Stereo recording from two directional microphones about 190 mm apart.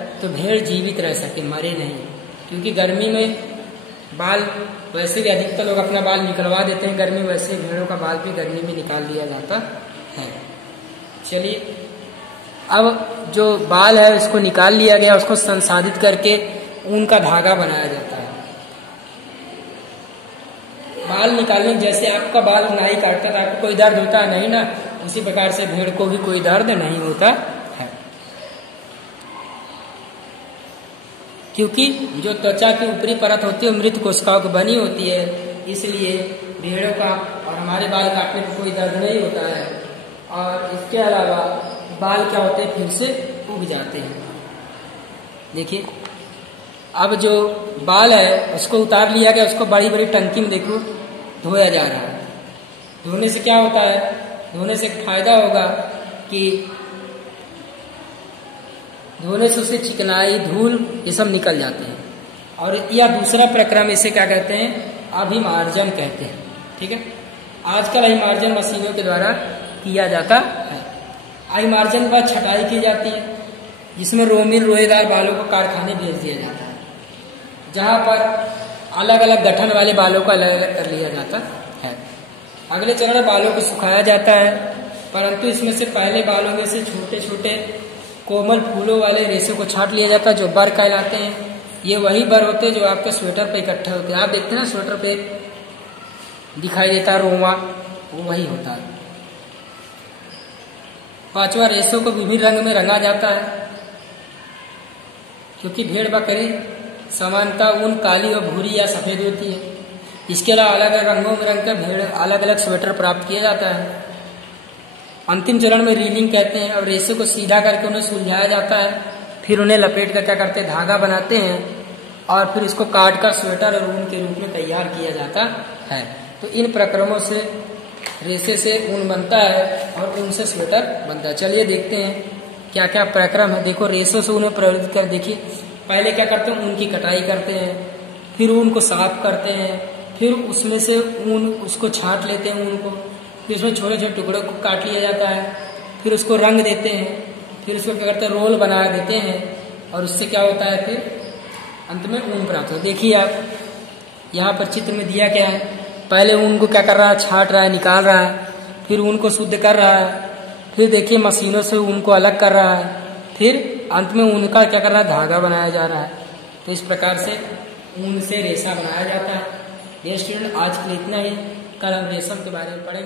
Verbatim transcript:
तो भेड़ जीवित रह सके, मरे नहीं। क्योंकि गर्मी में बाल वैसे भी अधिकतर लोग अपना बाल निकलवा देते हैं गर्मी, वैसे भेड़ों का बाल भी गर्मी में निकाल दिया जाता है। चलिए, अब जो बाल है उसको निकाल लिया गया, उसको संसाधित करके ऊन का धागा बनाया जाता है। बाल निकालने, जैसे आपका बाल नाई काटता है आपको कोई दर्द होता है नहीं ना, उसी प्रकार से भेड़ को भी कोई दर्द नहीं होता है। क्योंकि जो त्वचा की ऊपरी परत होती है मृत कोशिकाओं की बनी होती है, इसलिए भेड़ों का और हमारे बाल काटने में कोई दर्द नहीं होता है। और इसके अलावा बाल क्या होते हैं, फिर से उग जाते हैं। देखिए, अब जो बाल है उसको उतार लिया गया, उसको बड़ी बड़ी टंकी में देखो धोया जा रहा है। धोने से क्या होता है, धोने से फायदा होगा कि धोने से उससे चिकनाई, धूल ये सब निकल जाते हैं। और यह दूसरा प्रक्रम, इसे क्या कहते हैं, अभिमार्जन कहते हैं। ठीक है, आजकल अभिमार्जन मशीनों के द्वारा किया जाता है। अभिमार्जन के बाद छटाई की जाती है, जिसमें रोमिल रोएदार बालों को कारखाने भेज दिया जाता है, जहाँ पर अलग अलग गठन वाले बालों को अलग अलग कर लिया जाता है। अगले चरण में बालों को सुखाया जाता है, परंतु इसमें से पहले बालों में से छोटे छोटे कोमल फूलों वाले रेशों को छांट लिया जाता है, जो बर कहलाते हैं। ये वही बर होते हैं जो आपके स्वेटर पे इकट्ठे होते हैं। आप देखते हैं ना स्वेटर पे दिखाई देता है रोमा, वो वही होता है। पांचवा, रेशों को विभिन्न रंग में रंगा जाता है, क्योंकि भेड़ बकरी समानता ऊन काली और भूरी या सफेद होती है। इसके अलावा अलग अलग रंगों में रंग कर भेड़ अलग अलग स्वेटर प्राप्त किया जाता है। अंतिम चरण में रीलिंग कहते हैं, और रेशे को सीधा करके उन्हें सुलझाया जाता है, फिर उन्हें लपेट कर क्या करते हैं, धागा बनाते हैं, और फिर इसको काट कर स्वेटर और ऊन के रूप में तैयार किया जाता है। तो इन प्रक्रमों से रेशे से ऊन बनता है और ऊन से स्वेटर बनता है। चलिए देखते हैं क्या क्या प्रक्रम है। देखो, रेशों से उन्हें प्रवृत्त कर, देखिए पहले क्या करते हैं, ऊन की कटाई करते हैं, फिर ऊन को साफ करते हैं, फिर उसमें से ऊन उसको छांट लेते हैं ऊन को, फिर उसमें छोटे छोटे टुकड़ों को काट लिया जाता है, फिर उसको रंग देते हैं, फिर उसको क्या करते हैं, रोल बना देते हैं, और उससे क्या होता है, फिर अंत में ऊन प्राप्त होता है। देखिए आप यहाँ पर चित्र में दिया क्या है, पहले ऊन को क्या कर रहा है, छांट रहा है, निकाल रहा है, फिर ऊन को शुद्ध कर रहा है, फिर देखिए मशीनों से ऊन को अलग कर रहा है, फिर अंत में ऊन का क्या कर रहा है, धागा बनाया जा रहा है। तो इस प्रकार से ऊन से रेशा बनाया जाता है। ये स्टूडेंट आज के लिए इतना ही, कल हम रेशम के बारे में पढ़ेंगे।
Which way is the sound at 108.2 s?
30° right (ahead or behind).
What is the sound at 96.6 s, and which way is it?
A man's voice, 25° right (ahead or behind).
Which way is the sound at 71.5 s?
40° right (ahead or behind).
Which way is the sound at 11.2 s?
35° right (ahead or behind).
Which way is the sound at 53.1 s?
35° right (ahead or behind).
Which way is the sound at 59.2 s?
20° right (ahead or behind).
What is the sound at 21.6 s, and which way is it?
Speech, 35° right (ahead or behind).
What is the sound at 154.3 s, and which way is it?
A man's voice, 30° right (ahead or behind).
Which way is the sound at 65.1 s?
30° right (ahead or behind).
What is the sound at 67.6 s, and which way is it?
A woman's voice, 35° right (ahead or behind).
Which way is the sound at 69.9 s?
10° left (ahead or behind).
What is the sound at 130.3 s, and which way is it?
A man's voice, 30° right (ahead or behind).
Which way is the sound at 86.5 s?
35° right (ahead or behind).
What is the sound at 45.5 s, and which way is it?
Speech, 30° right (ahead or behind).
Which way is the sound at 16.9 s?
40° right (ahead or behind).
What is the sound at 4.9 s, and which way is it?
A man's voice, 30° right (ahead or behind).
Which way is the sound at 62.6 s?
35° right (ahead or behind).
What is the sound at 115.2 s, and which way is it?
A man's voice, 30° right (ahead or behind).